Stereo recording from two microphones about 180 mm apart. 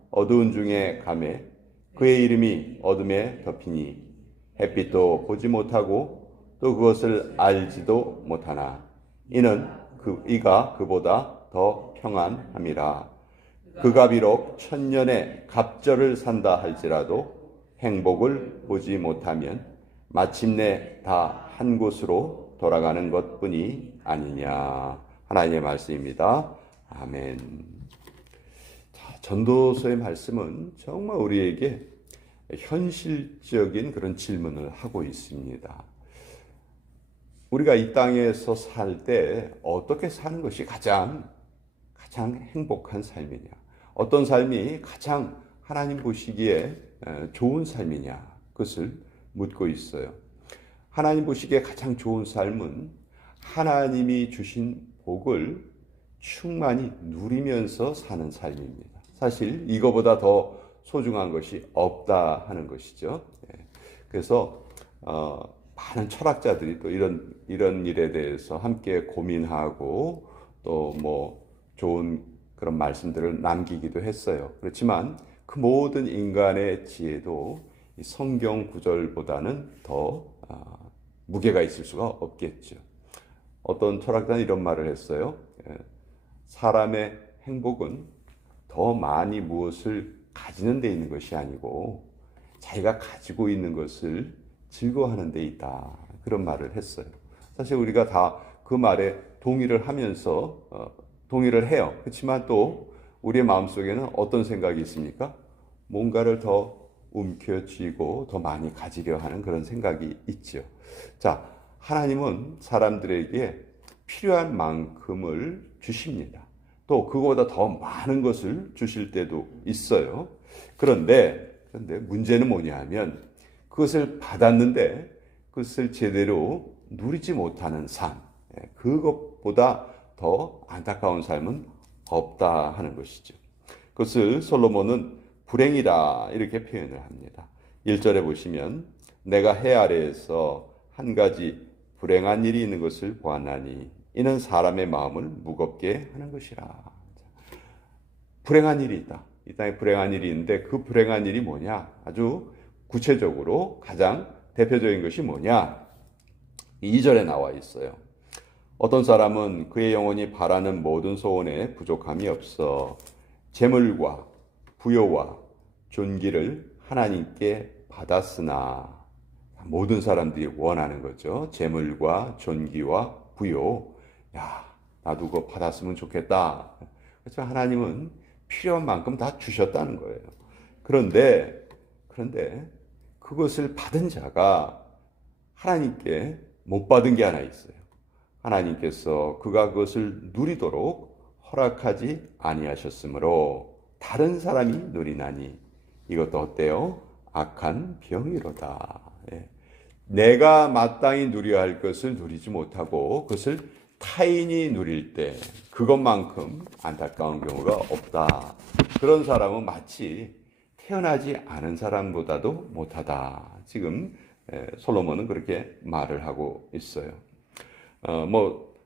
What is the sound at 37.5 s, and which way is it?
A man's voice, 20° left (ahead or behind).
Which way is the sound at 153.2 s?
20° left (ahead or behind).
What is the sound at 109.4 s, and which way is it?
Speech, 15° left (ahead or behind).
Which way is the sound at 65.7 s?
20° left (ahead or behind).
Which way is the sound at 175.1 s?
20° left (ahead or behind).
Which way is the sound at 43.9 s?
15° left (ahead or behind).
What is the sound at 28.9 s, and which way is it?
Speech, 20° left (ahead or behind).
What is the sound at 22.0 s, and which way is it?
A man's voice, 20° left (ahead or behind).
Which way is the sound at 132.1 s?
20° left (ahead or behind).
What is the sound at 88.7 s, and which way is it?
Speech, 20° left (ahead or behind).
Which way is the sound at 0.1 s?
15° left (ahead or behind).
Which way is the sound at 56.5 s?
20° left (ahead or behind).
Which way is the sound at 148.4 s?
20° left (ahead or behind).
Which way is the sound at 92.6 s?
15° left (ahead or behind).